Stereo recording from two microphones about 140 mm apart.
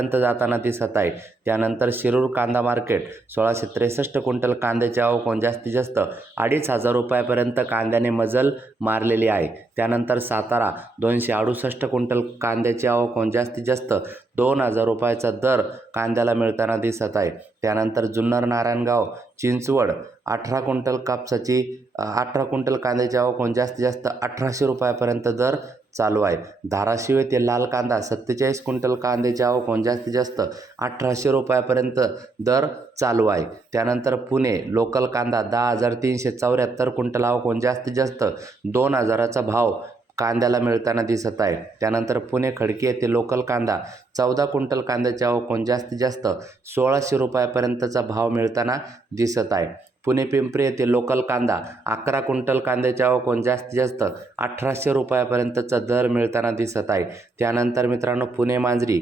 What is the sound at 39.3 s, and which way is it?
Speech, 20° right (ahead or behind).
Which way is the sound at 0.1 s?
15° right (ahead or behind).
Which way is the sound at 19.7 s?
20° right (ahead or behind).